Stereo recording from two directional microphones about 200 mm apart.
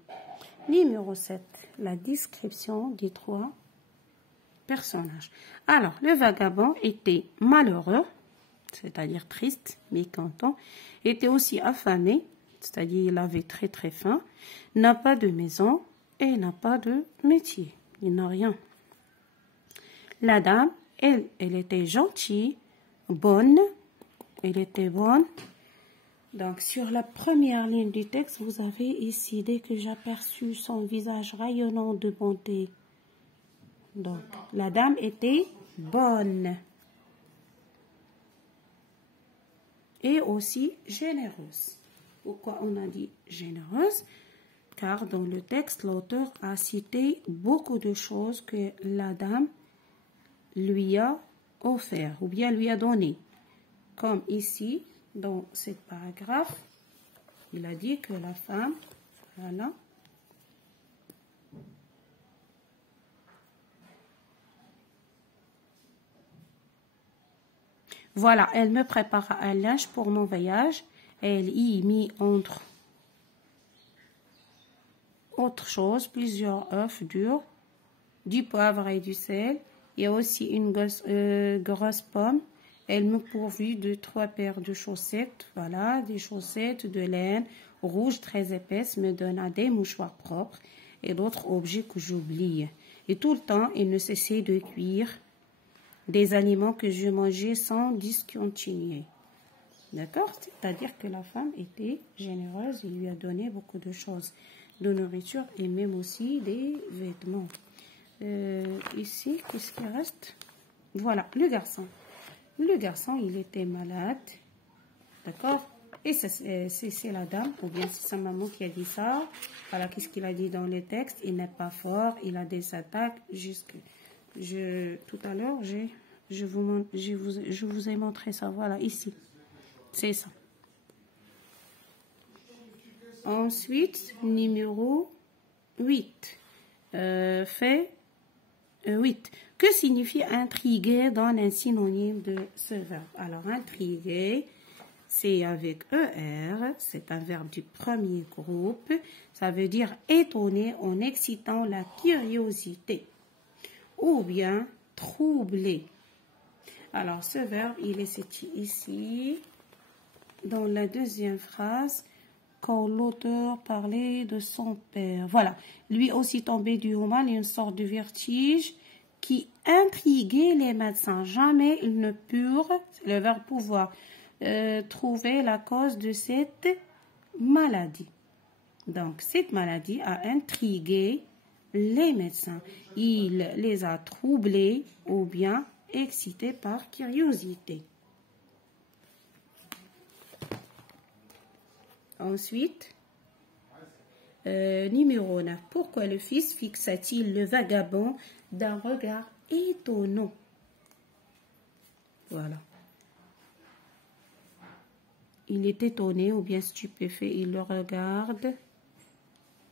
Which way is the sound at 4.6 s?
50° left (ahead or behind).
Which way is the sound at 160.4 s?
50° left (ahead or behind).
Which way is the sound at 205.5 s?
50° left (ahead or behind).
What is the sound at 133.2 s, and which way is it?
A woman's voice, 50° left (ahead or behind).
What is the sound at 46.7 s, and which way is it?
Speech, 55° left (ahead or behind).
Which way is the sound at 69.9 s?
55° left (ahead or behind).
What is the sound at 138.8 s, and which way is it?
Speech, 55° left (ahead or behind).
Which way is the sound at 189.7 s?
10° right (ahead or behind).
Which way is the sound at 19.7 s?
60° left (ahead or behind).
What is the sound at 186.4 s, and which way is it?
Speech, 50° left (ahead or behind).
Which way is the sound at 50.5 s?
55° left (ahead or behind).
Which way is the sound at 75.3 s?
60° left (ahead or behind).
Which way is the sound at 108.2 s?
55° left (ahead or behind).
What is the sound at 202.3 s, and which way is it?
Speech, 50° left (ahead or behind).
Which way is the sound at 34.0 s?
35° left (ahead or behind).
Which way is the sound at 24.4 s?
60° left (ahead or behind).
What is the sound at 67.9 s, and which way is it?
Speech, 55° left (ahead or behind).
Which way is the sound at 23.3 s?
60° left (ahead or behind).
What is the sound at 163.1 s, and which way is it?
A woman's voice, 45° left (ahead or behind).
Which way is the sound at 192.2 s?
50° left (ahead or behind).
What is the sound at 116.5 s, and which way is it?
Speech, 45° left (ahead or behind).